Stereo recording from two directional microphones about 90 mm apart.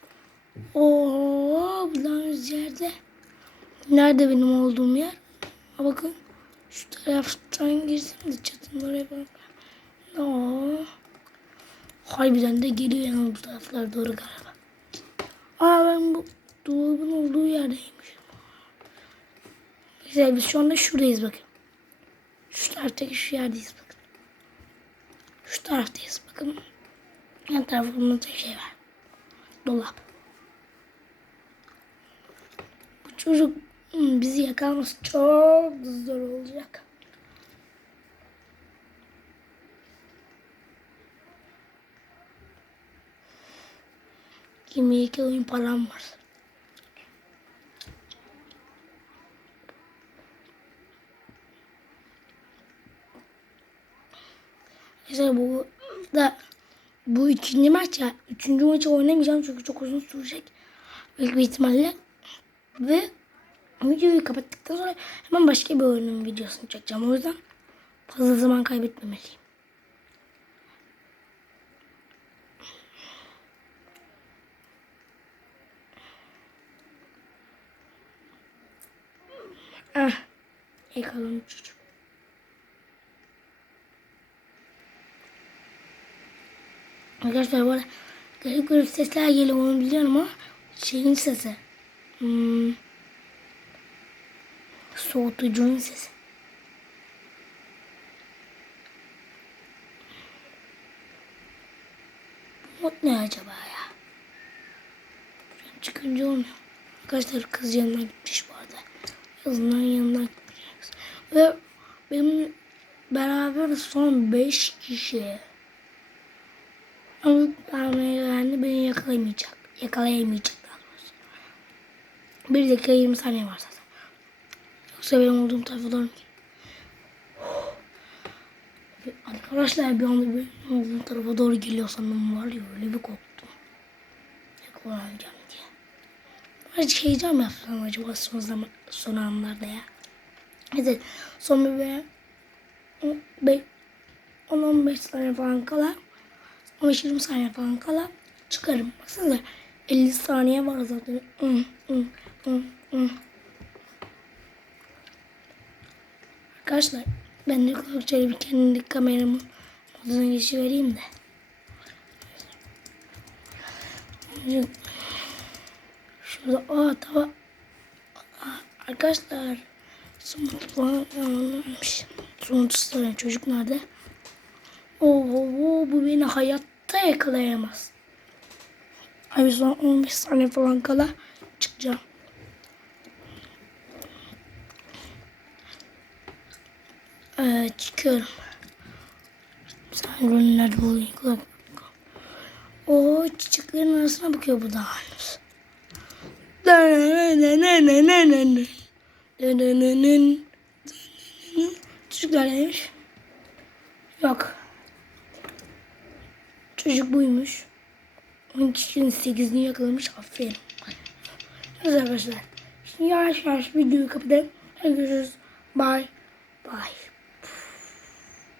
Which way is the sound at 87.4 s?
10° right (ahead or behind).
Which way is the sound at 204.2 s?
20° right (ahead or behind).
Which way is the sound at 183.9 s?
20° left (ahead or behind).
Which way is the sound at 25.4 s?
5° right (ahead or behind).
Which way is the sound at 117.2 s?
Centre (ahead or behind).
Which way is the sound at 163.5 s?
40° right (ahead or behind).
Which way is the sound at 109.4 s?
10° right (ahead or behind).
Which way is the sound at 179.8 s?
Centre (ahead or behind).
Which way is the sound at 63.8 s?
20° right (ahead or behind).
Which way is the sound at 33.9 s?
5° right (ahead or behind).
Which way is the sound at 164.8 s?
20° right (ahead or behind).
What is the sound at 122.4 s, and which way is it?
Speech, 15° right (ahead or behind).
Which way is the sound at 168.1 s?
Centre (ahead or behind).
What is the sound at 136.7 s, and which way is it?
A woman's voice, centre (ahead or behind).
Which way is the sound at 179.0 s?
25° left (ahead or behind).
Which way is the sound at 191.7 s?
20° right (ahead or behind).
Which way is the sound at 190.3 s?
90° right.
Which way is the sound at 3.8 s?
5° right (ahead or behind).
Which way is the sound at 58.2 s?
20° right (ahead or behind).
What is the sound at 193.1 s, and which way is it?
Speech, 20° left (ahead or behind).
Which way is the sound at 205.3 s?
35° right (ahead or behind).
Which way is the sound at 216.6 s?
25° right (ahead or behind).